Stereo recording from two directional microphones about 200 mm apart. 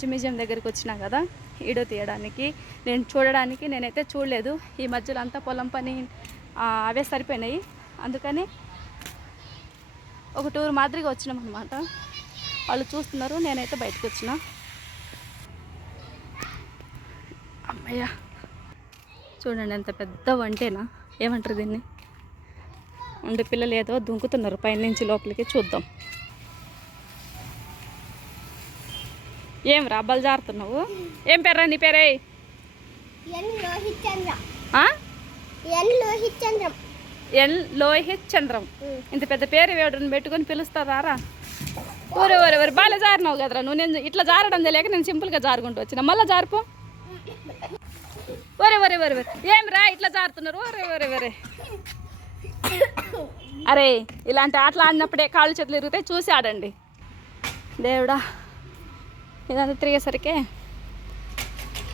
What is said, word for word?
Museum దగ్గరికి వచ్చినా కదా వీడియో తీయడానికి. నేను చూడడానికి నేనైతే చూడలేదు, ఈ మధ్యలో అంతా పొలం పని అవే సరిపోయినాయి, అందుకని ఒక టూర్ మాదిరిగా వచ్చినాం అనమాట. వాళ్ళు చూస్తున్నారు, నేనైతే బయటకు వచ్చిన. అమ్మయ్య చూడండి ఎంత పెద్ద వంటేనా, ఏమంటారు దీన్ని. ఉండే పిల్లలు ఏదో దుంకుతున్నారు పైనుంచి లోపలికి, చూద్దాం. ఏం రా అబ్బాలు జారుతున్నావు, ఏం పేర్రా నీ పేరే? ఎన్ లోహిత్ చంద్రం. ఇంత పెద్ద పేరు వేడుని పెట్టుకొని పిలుస్తారా రా? ఊరే ఊరే ఊరే బాగా జారినావు కదరా నువ్వు. నేను ఇట్లా జారడం తెలియక నేను సింపుల్గా జారుకుంటూ వచ్చిన, మళ్ళీ జారిపో. ఒరే ఒరే ఒరే ఒరే ఏం రా ఇట్లా జారుతున్నారు? ఒరే ఒరే ఒరే అరే ఇలాంటి ఆటలు ఆడినప్పుడే కాళ్ళు చేతులు ఇరుగుతాయి, చూసి ఆడండి. దేవుడా ఇదంతా తిరిగేసరికి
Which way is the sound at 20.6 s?
5° left (ahead or behind).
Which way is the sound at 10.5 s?
5° left (ahead or behind).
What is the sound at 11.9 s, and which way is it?
Children playing, 60° left (ahead or behind).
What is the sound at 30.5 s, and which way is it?
Speech, 5° right (ahead or behind).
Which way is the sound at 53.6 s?
5° left (ahead or behind).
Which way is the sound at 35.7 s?
25° left (ahead or behind).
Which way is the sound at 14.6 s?
60° left (ahead or behind).